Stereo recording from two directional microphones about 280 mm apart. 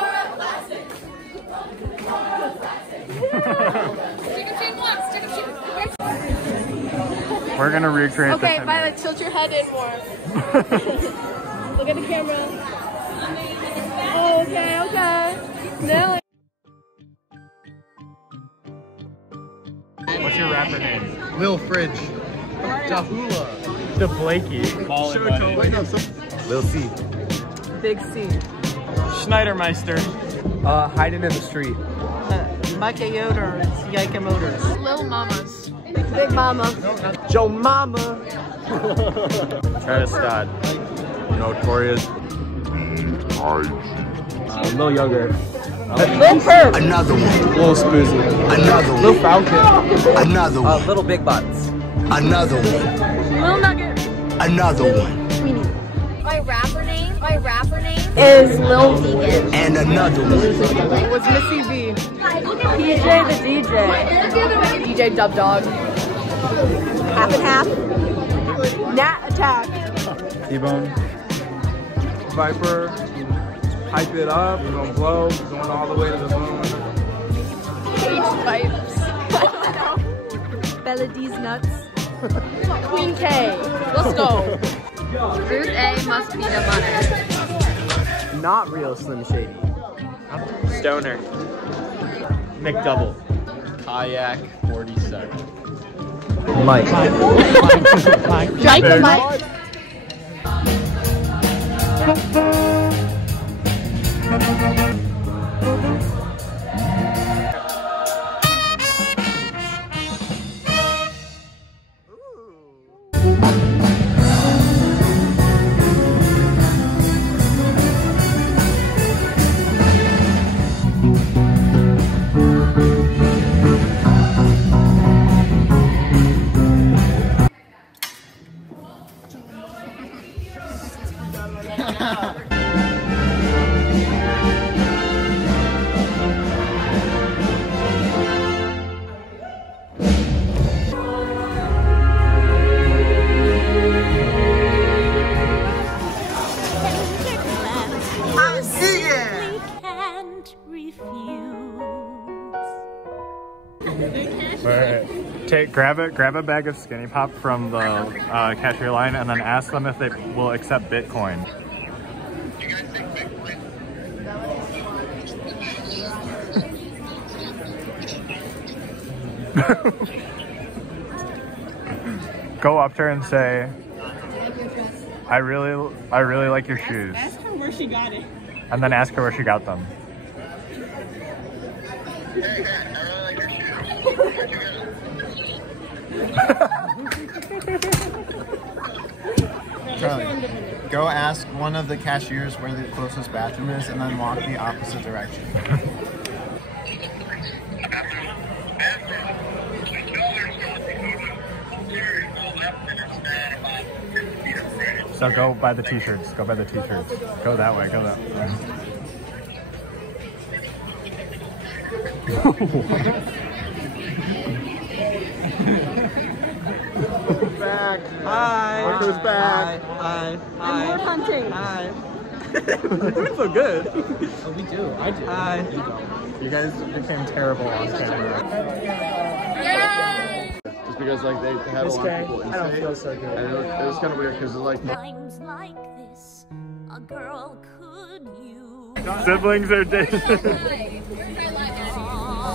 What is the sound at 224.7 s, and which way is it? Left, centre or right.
Speech, centre.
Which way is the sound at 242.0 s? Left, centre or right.
Centre.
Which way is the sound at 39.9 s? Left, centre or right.
Centre.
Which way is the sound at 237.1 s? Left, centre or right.
Centre.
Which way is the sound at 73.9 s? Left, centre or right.
Centre.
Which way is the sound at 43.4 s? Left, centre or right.
Centre.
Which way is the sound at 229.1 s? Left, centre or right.
Centre.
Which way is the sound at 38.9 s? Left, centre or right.
Centre.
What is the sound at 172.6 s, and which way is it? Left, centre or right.
Speech, centre.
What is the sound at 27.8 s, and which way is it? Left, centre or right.
Speech, centre.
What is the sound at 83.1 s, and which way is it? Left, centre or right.
Speech, centre.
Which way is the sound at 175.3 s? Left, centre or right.
Centre.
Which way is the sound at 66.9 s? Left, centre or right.
Centre.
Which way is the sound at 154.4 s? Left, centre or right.
Centre.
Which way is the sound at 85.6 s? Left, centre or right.
Centre.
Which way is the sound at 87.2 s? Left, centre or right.
Centre.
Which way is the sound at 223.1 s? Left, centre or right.
Centre.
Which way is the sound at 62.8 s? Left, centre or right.
Centre.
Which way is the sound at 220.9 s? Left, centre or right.
Centre.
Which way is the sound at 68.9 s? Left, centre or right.
Centre.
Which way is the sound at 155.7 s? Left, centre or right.
Centre.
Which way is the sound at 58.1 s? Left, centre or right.
Centre.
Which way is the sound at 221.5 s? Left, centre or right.
Centre.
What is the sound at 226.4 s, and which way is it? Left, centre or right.
Speech, centre.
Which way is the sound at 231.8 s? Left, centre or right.
Centre.